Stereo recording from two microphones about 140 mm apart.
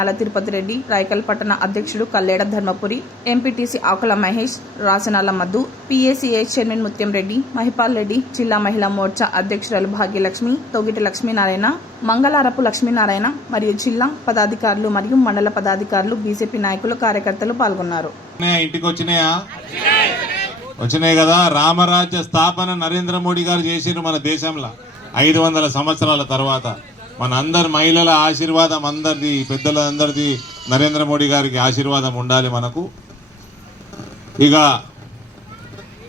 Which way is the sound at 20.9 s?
20° left (ahead or behind).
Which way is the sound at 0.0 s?
20° left (ahead or behind).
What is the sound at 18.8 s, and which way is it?
Speech, 45° left (ahead or behind).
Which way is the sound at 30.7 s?
20° left (ahead or behind).